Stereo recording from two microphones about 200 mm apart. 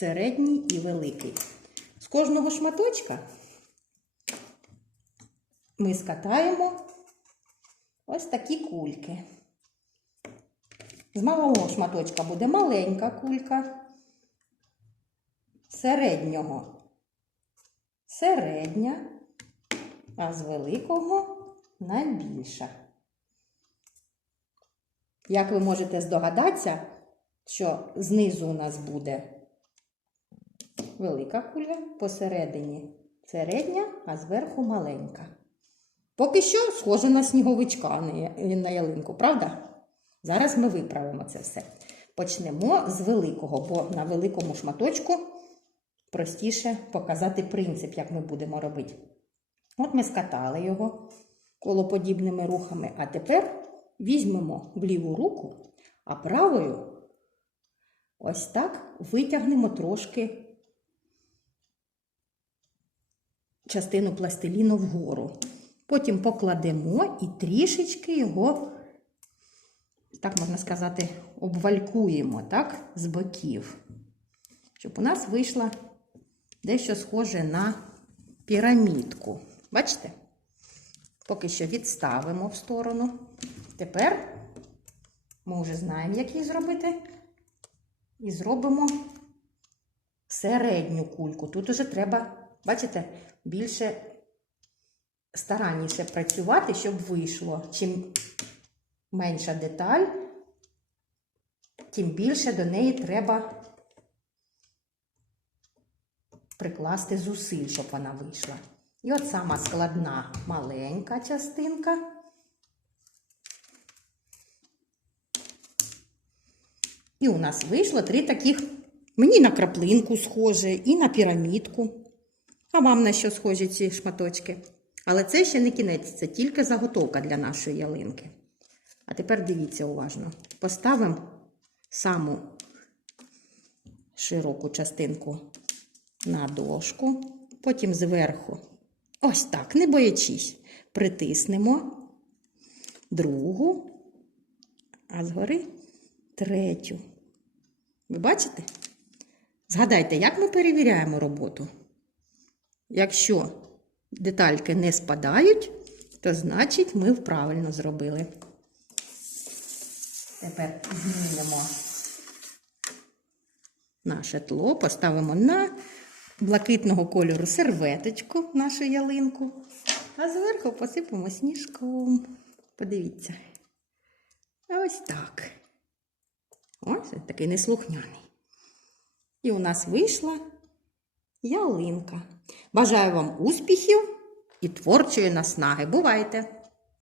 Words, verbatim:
середній і великий. З кожного шматочка ми скатаємо ось такі кульки. З малого шматочка буде маленька кулька, середнього середня, а з великого найбільша. Як ви можете здогадатися, що знизу у нас буде велика куля, посередині середня, а зверху маленька. Поки що схоже на сніговичка, а не на ялинку, правда? Зараз ми виправимо це все. Почнемо з великого, бо на великому шматочку простіше показати принцип, як ми будемо робити. От ми скатали його колоподібними рухами, а тепер візьмемо в ліву руку, а правою ось так витягнемо трошки частину пластиліну вгору. Потім покладемо і трішечки його, так можна сказати, обвалькуємо, так, з боків. Щоб у нас вийшло дещо схоже на пірамідку. Бачите? Поки що відставимо в сторону. Тепер ми вже знаємо, як її зробити. І зробимо середню кульку. Тут уже треба, бачите, більше старанніше працювати, щоб вийшло. Чим менша деталь, тим більше до неї треба прикласти зусиль, щоб вона вийшла. І от сама складна маленька частинка. І у нас вийшло три таких, мені на краплинку схоже, і на пірамідку. А вам на що схожі ці шматочки? Але це ще не кінець, це тільки заготовка для нашої ялинки. А тепер дивіться уважно. Поставимо саму широку частинку на дошку, потім зверху, ось так, не боячись, притиснемо другу, а згори третю. Ви бачите? Згадайте, як ми перевіряємо роботу? Якщо детальки не спадають, то значить ми правильно зробили. Тепер змінимо наше тло, поставимо на блакитного кольору серветочку, нашу ялинку, а зверху посипемо сніжком. Подивіться. Ось так. Ось такий неслухняний. І у нас вийшла ялинка. Бажаю вам успіхів і творчої наснаги. Бувайте!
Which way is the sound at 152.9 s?
50° right (ahead or behind).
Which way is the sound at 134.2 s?
50° right (ahead or behind).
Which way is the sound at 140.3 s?
50° right (ahead or behind).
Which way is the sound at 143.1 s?
50° right (ahead or behind).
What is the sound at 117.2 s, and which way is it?
A woman's voice, 50° right (ahead or behind).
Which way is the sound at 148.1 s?
45° right (ahead or behind).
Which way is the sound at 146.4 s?
45° right (ahead or behind).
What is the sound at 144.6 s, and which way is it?
Clicking, 45° right (ahead or behind).